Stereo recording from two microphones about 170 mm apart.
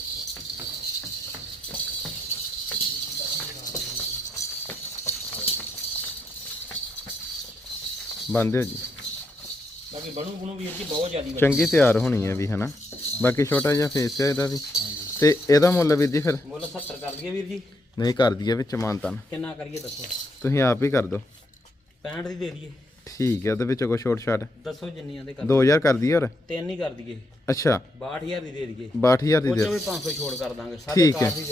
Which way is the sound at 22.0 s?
Centre (ahead or behind).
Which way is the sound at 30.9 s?
20° left (ahead or behind).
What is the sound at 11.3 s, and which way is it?
Speech, 10° left (ahead or behind).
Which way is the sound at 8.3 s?
15° left (ahead or behind).